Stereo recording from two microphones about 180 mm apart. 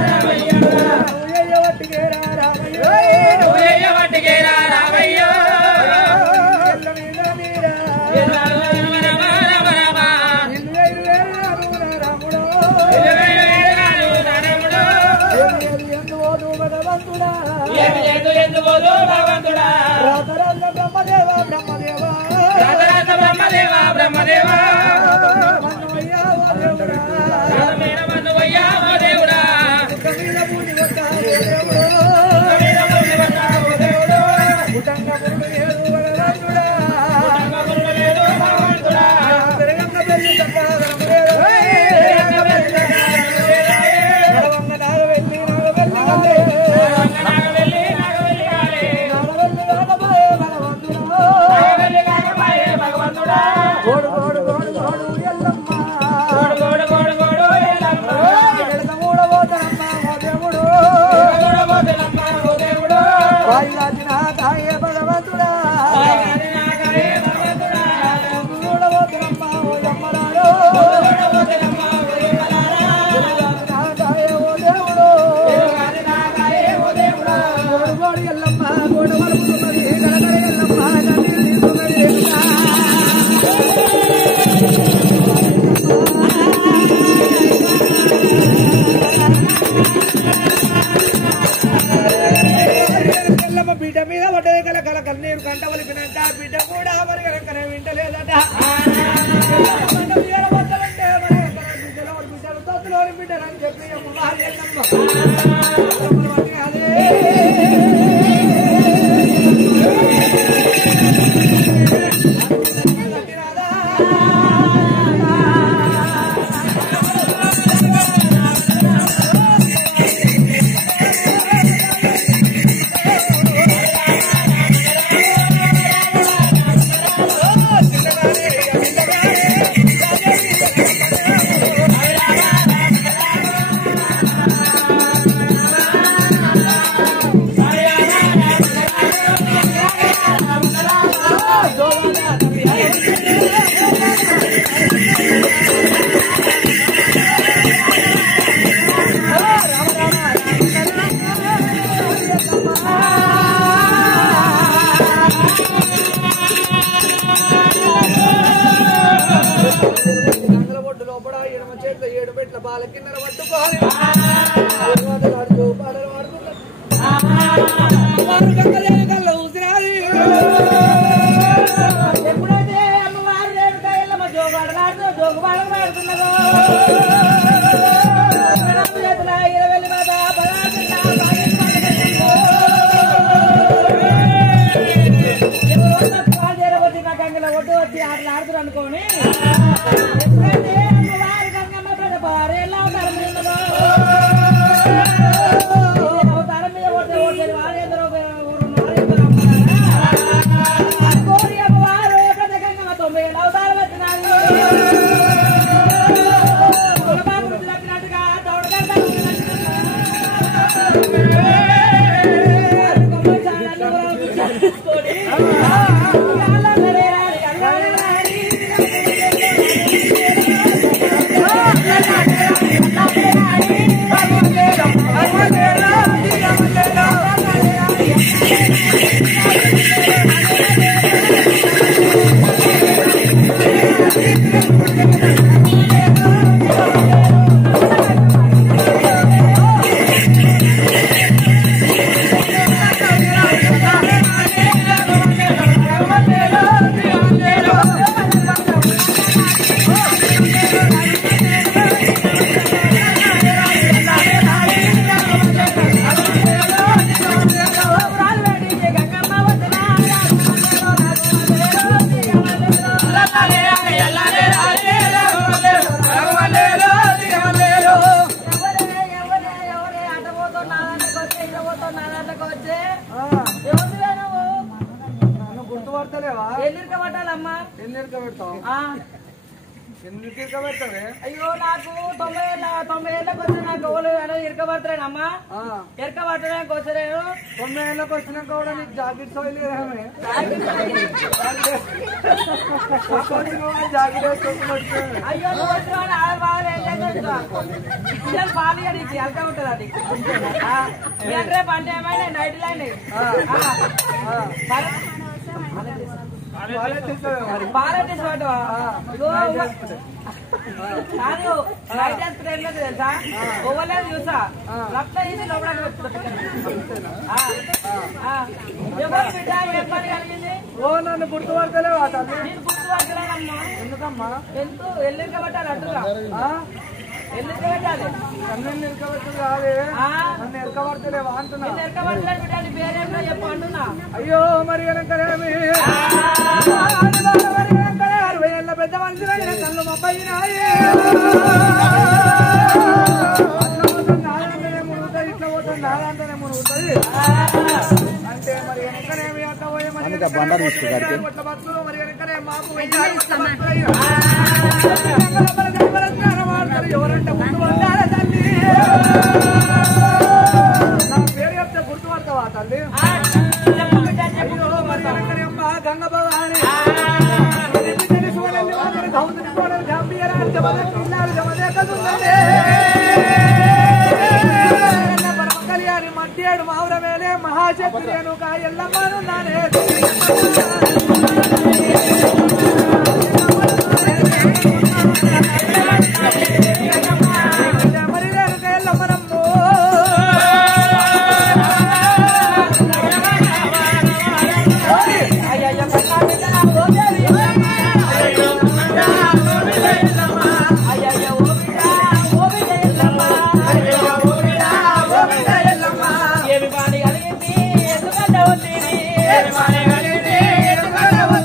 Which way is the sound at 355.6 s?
10° left (ahead or behind).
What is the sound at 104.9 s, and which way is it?
Music, 45° right (ahead or behind).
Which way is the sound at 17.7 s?
30° right (ahead or behind).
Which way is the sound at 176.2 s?
45° right (ahead or behind).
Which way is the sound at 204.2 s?
60° right (ahead or behind).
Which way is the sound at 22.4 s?
55° right (ahead or behind).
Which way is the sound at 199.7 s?
45° right (ahead or behind).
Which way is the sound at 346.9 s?
Centre (ahead or behind).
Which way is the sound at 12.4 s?
65° right (ahead or behind).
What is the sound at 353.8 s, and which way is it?
Music, 5° right (ahead or behind).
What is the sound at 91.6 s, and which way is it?
Music, 50° right (ahead or behind).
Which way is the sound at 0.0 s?
65° right (ahead or behind).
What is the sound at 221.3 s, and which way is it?
Music, 10° right (ahead or behind).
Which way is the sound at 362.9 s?
Centre (ahead or behind).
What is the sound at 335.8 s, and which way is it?
Music, centre (ahead or behind).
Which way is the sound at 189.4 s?
50° right (ahead or behind).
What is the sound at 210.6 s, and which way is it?
Music, 55° right (ahead or behind).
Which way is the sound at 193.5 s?
50° right (ahead or behind).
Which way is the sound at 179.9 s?
50° right (ahead or behind).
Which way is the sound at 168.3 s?
35° right (ahead or behind).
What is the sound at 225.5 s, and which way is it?
Music, 10° right (ahead or behind).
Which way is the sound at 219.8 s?
35° right (ahead or behind).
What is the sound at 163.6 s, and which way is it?
Music, 40° right (ahead or behind).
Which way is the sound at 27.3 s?
55° right (ahead or behind).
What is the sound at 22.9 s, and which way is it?
Music, 60° right (ahead or behind).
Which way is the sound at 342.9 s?
Centre (ahead or behind).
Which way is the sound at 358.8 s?
Centre (ahead or behind).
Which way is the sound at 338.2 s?
10° left (ahead or behind).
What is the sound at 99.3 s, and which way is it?
Music, 40° right (ahead or behind).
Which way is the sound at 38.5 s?
50° right (ahead or behind).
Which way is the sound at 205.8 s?
55° right (ahead or behind).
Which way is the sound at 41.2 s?
60° right (ahead or behind).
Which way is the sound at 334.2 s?
10° left (ahead or behind).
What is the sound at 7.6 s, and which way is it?
Music, 55° right (ahead or behind).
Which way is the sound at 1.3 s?
65° right (ahead or behind).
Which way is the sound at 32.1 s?
50° right (ahead or behind).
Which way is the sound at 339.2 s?
Centre (ahead or behind).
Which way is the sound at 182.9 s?
55° right (ahead or behind).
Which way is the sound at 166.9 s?
45° right (ahead or behind).